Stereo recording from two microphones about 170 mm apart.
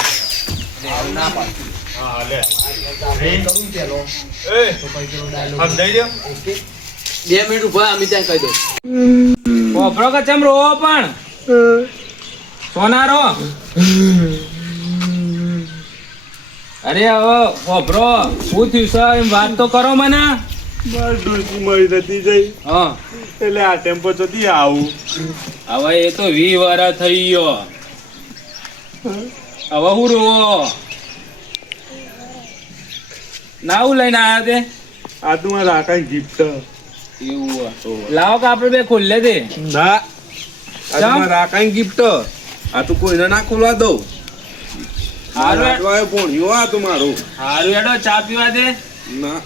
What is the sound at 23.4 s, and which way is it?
A man's voice, 5° right (ahead or behind).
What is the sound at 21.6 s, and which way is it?
Speech, 20° right (ahead or behind).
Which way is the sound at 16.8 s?
Centre (ahead or behind).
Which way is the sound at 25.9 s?
Centre (ahead or behind).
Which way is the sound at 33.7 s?
Centre (ahead or behind).